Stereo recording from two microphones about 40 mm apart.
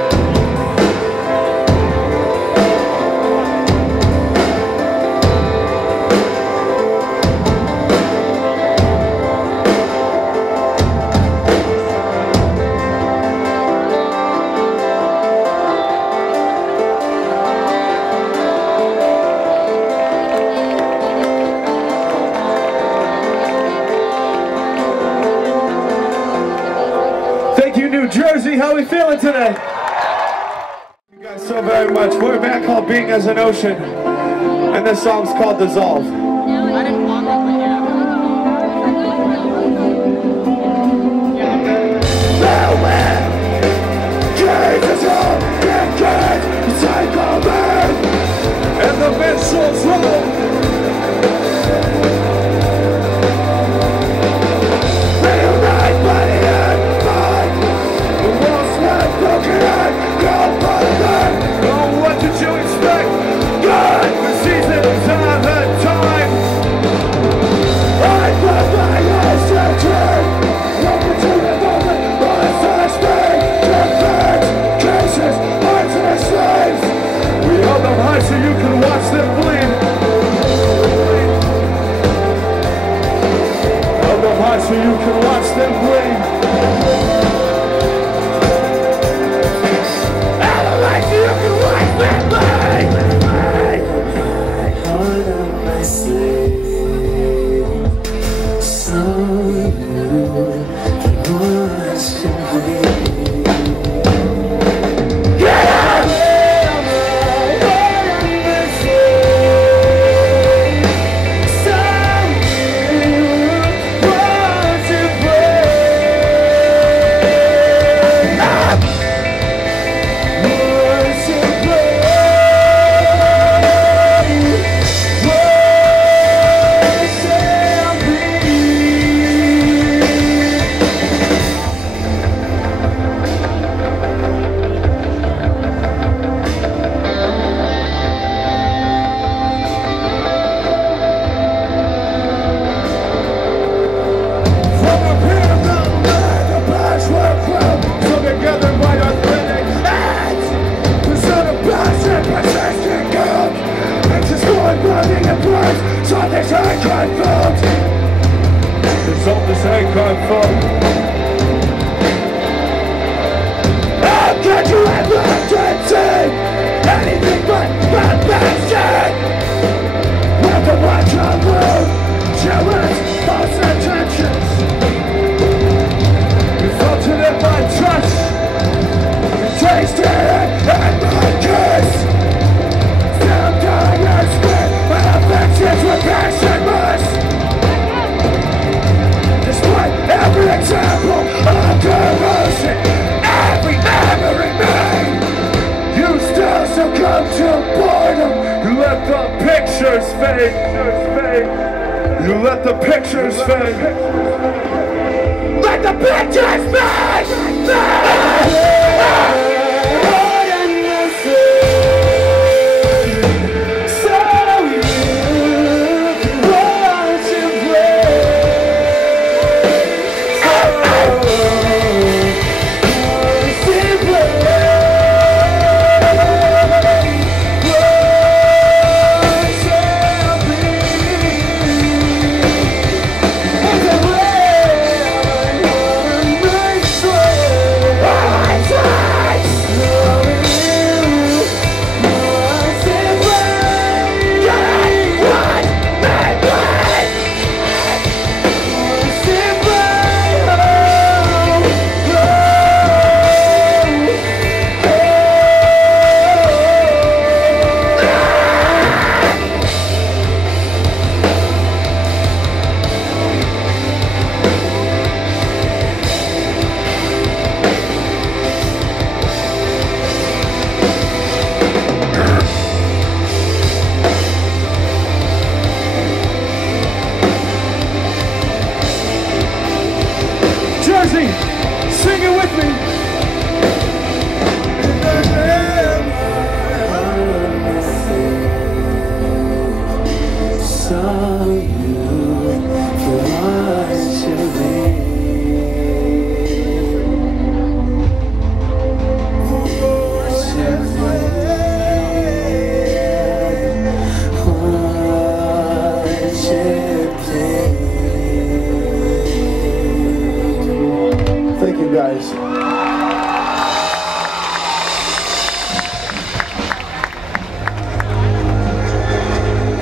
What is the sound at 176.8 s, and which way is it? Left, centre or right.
Music, centre.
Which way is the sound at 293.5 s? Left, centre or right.
Centre.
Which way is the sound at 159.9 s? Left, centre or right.
Centre.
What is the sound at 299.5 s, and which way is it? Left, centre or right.
Music, centre.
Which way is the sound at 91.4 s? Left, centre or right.
Right.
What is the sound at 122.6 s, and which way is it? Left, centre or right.
Music, centre.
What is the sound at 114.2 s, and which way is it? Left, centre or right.
Music, centre.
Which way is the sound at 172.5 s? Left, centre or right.
Right.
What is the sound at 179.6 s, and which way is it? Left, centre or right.
Music, centre.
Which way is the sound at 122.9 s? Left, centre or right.
Centre.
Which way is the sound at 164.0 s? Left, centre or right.
Right.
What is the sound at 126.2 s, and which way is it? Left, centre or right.
Music, centre.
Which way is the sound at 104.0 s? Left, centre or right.
Right.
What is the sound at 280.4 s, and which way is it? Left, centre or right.
Music, centre.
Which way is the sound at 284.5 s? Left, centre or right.
Right.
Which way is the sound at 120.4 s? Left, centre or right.
Centre.